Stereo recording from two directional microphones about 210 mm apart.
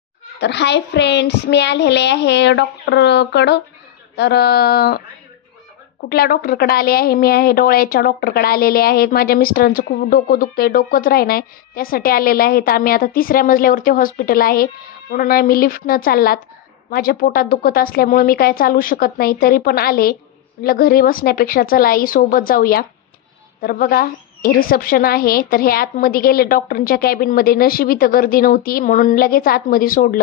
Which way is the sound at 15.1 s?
45° left (ahead or behind).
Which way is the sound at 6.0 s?
45° left (ahead or behind).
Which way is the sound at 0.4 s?
55° left (ahead or behind).